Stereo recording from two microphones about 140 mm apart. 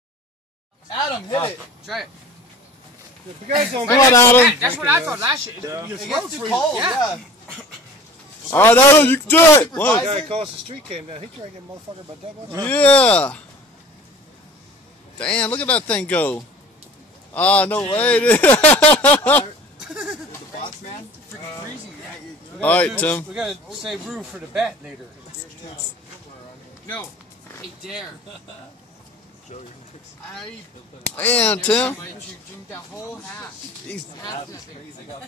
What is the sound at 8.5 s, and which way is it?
A man's voice, 15° left (ahead or behind).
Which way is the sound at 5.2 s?
25° right (ahead or behind).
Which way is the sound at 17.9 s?
10° left (ahead or behind).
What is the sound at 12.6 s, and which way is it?
A man's voice, 10° left (ahead or behind).